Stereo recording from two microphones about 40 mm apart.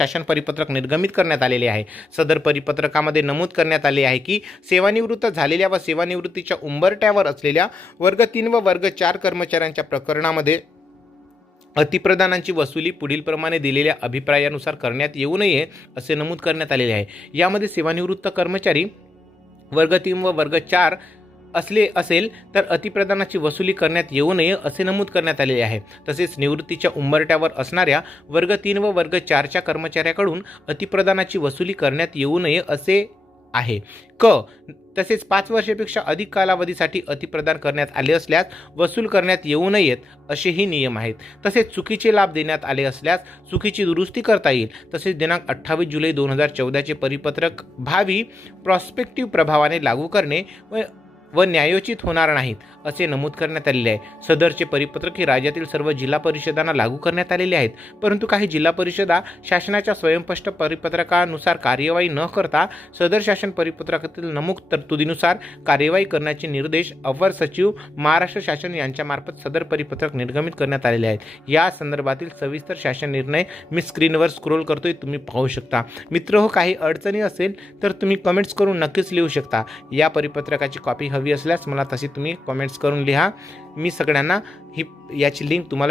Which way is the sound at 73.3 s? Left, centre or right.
Right.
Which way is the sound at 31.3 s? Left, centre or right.
Right.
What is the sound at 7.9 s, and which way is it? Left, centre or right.
Speech, left.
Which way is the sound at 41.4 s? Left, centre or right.
Right.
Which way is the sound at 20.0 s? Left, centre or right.
Right.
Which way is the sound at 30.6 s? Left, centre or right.
Right.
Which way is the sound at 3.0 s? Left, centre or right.
Right.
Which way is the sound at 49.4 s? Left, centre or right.
Centre.